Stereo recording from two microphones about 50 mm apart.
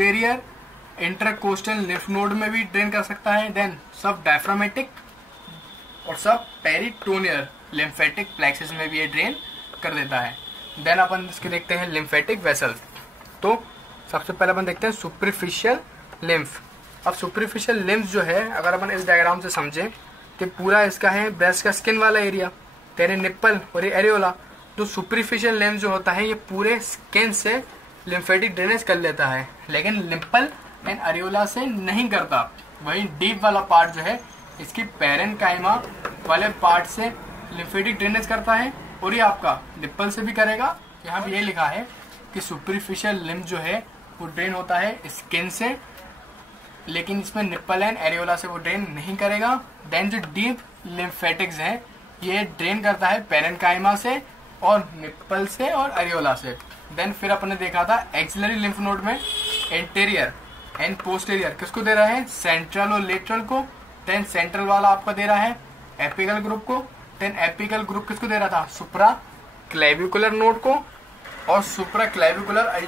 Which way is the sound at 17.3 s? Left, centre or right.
Centre.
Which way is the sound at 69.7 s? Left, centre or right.
Right.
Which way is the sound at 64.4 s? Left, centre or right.
Right.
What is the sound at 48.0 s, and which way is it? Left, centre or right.
Speech, centre.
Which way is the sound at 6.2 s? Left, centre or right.
Centre.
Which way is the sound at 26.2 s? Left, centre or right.
Right.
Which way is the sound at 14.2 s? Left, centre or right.
Right.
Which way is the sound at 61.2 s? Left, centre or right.
Centre.